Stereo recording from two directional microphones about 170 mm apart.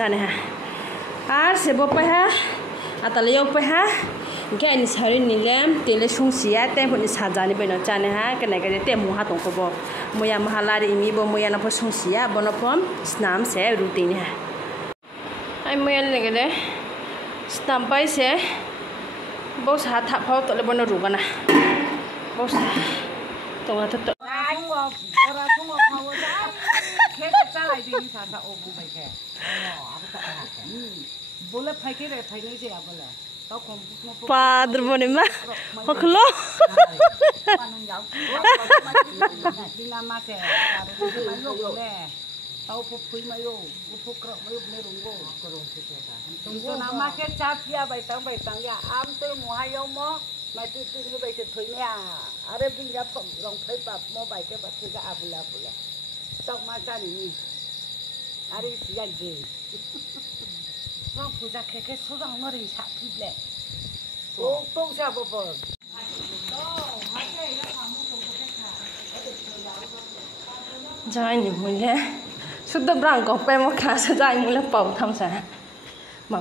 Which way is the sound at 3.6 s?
15° left (ahead or behind).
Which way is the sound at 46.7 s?
20° right (ahead or behind).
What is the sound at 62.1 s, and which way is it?
Speech, 20° right (ahead or behind).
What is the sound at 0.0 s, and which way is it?
A woman's voice, centre (ahead or behind).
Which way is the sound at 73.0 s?
15° right (ahead or behind).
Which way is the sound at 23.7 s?
Centre (ahead or behind).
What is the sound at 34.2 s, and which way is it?
Speech, 10° right (ahead or behind).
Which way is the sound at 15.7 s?
5° right (ahead or behind).